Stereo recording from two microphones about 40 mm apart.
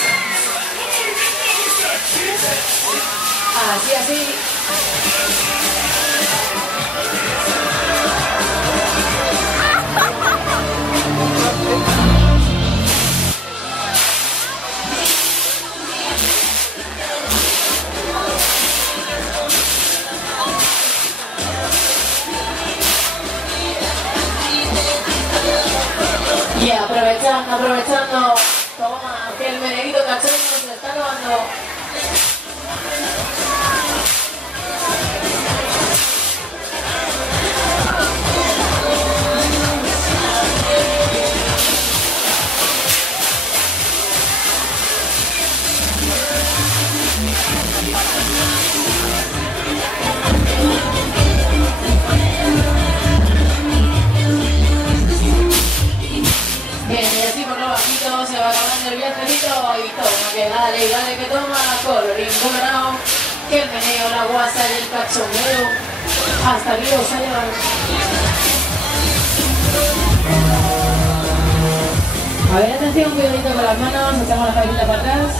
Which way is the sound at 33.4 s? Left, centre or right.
Centre.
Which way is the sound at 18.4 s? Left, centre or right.
Centre.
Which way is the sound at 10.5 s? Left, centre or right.
Right.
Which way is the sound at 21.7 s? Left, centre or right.
Centre.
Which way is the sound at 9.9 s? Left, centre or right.
Right.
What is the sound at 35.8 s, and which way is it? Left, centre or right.
Music, centre.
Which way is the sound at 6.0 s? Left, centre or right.
Centre.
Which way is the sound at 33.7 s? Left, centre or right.
Centre.